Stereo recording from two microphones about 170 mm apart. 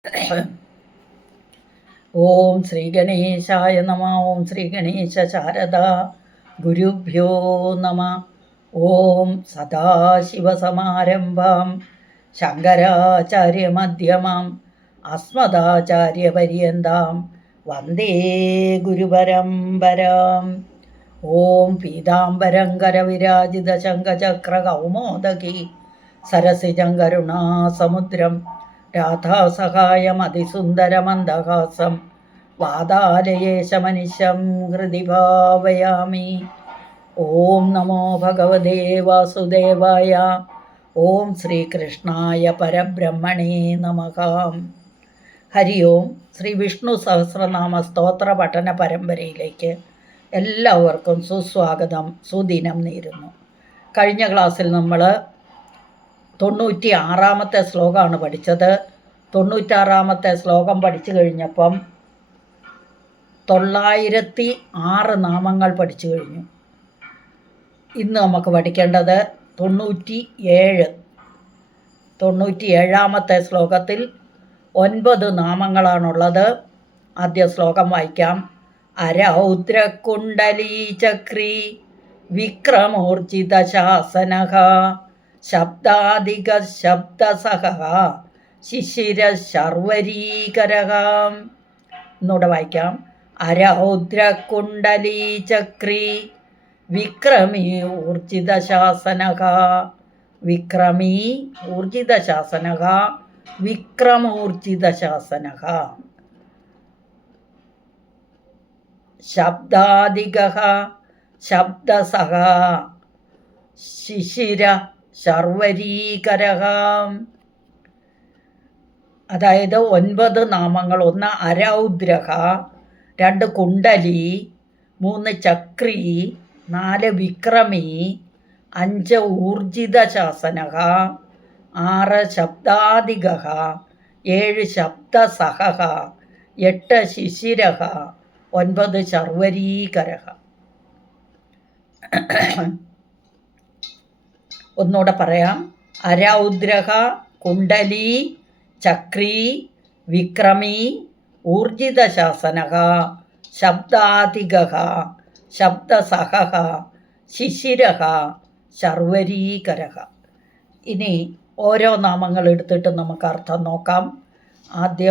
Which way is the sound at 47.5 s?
25° left (ahead or behind).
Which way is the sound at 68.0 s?
5° left (ahead or behind).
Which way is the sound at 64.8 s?
10° left (ahead or behind).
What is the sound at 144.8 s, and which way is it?
Speech, 5° left (ahead or behind).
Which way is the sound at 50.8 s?
5° left (ahead or behind).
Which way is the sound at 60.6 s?
5° right (ahead or behind).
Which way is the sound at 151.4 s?
10° left (ahead or behind).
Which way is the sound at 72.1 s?
Centre (ahead or behind).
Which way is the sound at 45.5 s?
5° left (ahead or behind).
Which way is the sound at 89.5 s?
5° left (ahead or behind).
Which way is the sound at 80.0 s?
5° left (ahead or behind).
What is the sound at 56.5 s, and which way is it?
Speech, 5° left (ahead or behind).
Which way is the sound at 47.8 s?
10° left (ahead or behind).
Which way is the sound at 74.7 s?
10° left (ahead or behind).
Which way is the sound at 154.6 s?
5° left (ahead or behind).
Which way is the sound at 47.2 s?
5° left (ahead or behind).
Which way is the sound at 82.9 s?
5° left (ahead or behind).